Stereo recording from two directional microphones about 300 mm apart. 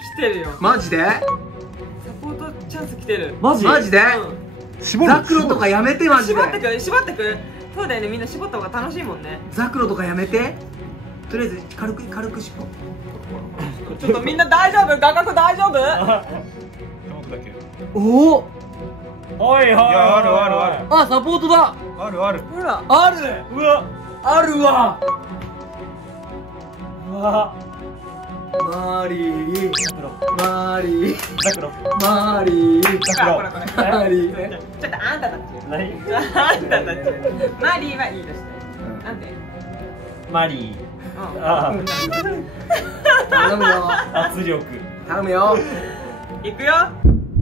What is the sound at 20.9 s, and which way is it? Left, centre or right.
Speech, centre.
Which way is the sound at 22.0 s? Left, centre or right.
Centre.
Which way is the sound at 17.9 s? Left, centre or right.
Right.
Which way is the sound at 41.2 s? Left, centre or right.
Centre.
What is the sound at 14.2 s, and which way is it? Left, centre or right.
A woman's voice, centre.